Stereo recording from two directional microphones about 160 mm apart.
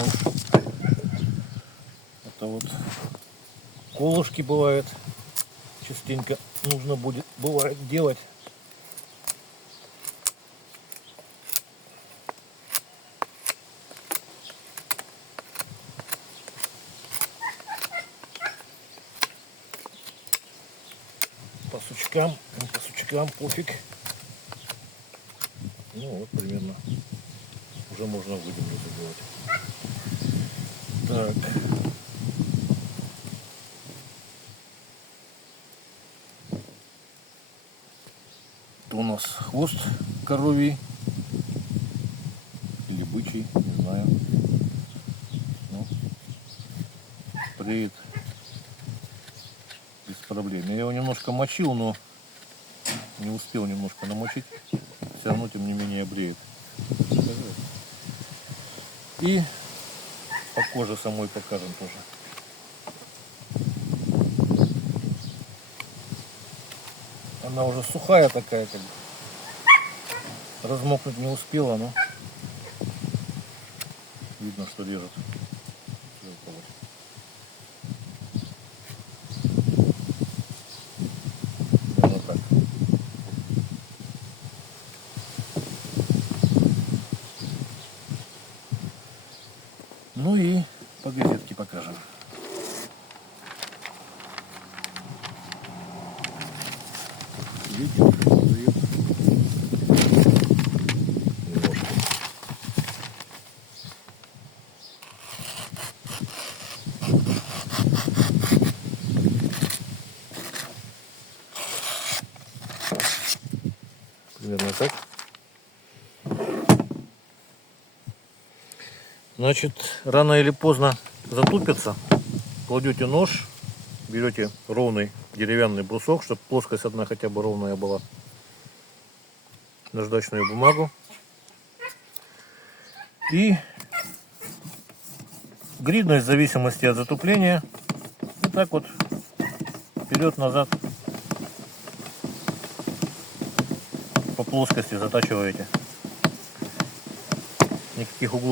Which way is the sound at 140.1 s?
10° right (ahead or behind).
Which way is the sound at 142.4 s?
5° right (ahead or behind).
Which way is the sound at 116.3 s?
5° right (ahead or behind).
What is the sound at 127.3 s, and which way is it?
Speech, 20° right (ahead or behind).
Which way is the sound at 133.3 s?
15° right (ahead or behind).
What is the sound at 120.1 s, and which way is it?
Speech, 10° left (ahead or behind).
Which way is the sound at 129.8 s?
20° right (ahead or behind).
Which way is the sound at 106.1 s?
Centre (ahead or behind).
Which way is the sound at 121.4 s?
5° right (ahead or behind).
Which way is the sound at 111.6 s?
10° left (ahead or behind).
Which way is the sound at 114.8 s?
10° left (ahead or behind).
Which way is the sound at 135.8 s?
15° right (ahead or behind).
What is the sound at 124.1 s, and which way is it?
Speech, 20° right (ahead or behind).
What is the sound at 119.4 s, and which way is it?
Speech, 35° left (ahead or behind).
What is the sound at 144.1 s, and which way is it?
Speech, 10° right (ahead or behind).